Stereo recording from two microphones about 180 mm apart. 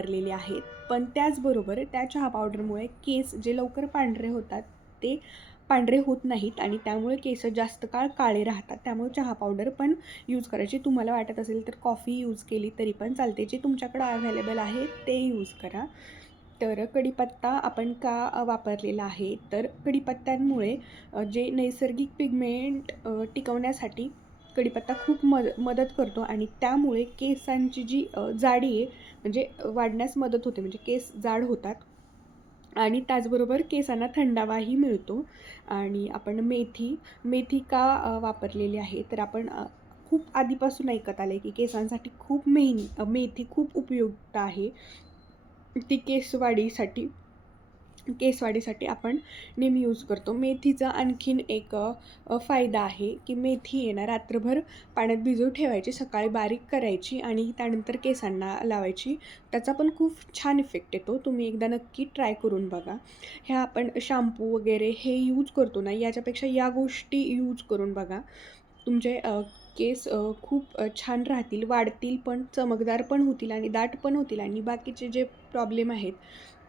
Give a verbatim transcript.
वापरलेले आहेत, पण त्याचबरोबर त्या चहा पावडरमुळे केस जे लवकर पांढरे होतात ते पांढरे होत नाहीत आणि त्यामुळे केस जास्त काळ काळे राहतात. त्यामुळे चहा पावडर पण यूज करायची. तुम्हाला वाटत असेल तर कॉफी यूज केली तरी पण चालते, जे तुमच्याकडं अवेलेबल आहे ते यूज करा. तर कढीपत्ता आपण का वापरलेला आहे, तर कढीपत्त्यांमुळे जे नैसर्गिक पिगमेंट टिकवण्यासाठी कढीपत्ता खूप मद मदत करतो आणि त्यामुळे केसांची जी जाडी आहे म्हणजे वाढण्यास मदत होते, म्हणजे केस जाड होतात आणि त्याचबरोबर केसांना थंडावाही मिळतो. आणि आपण मेथी मेथी का वापरलेली आहे, तर आपण खूप आधीपासून ऐकत आले की केसांसाठी खूप मेन मेथी खूप उपयुक्त आहे. ती केसवाढीसाठी केसवाढीसाठी आपण नेहमी यूज करतो. मेथीचा आणखीन एक फायदा आहे की मेथी आहे ना रात्रभर पाण्यात भिजवून ठेवायची, सकाळी बारीक करायची आणि त्यानंतर केसांना लावायची. त्याचा पण खूप छान इफेक्ट येतो. तुम्ही एकदा नक्की ट्राय करून बघा. ह्या आपण शॅम्पू वगैरे हे यूज करतो ना, याच्यापेक्षा या गोष्टी यूज करून बघा. तुमचे केस खूप छान राहतील, वाढतील पण, चमकदार पण होतील आणि दाट पण होतील आणि बाकीचे जे प्रॉब्लेम आहेत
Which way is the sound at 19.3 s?
5° right (ahead or behind).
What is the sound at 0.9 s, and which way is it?
A woman's voice, 5° right (ahead or behind).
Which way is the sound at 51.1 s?
65° right (ahead or behind).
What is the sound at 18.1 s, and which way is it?
A woman's voice, 80° right.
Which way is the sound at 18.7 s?
5° right (ahead or behind).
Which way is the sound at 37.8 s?
90° right.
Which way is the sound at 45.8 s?
75° right (ahead or behind).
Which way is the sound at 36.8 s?
80° right.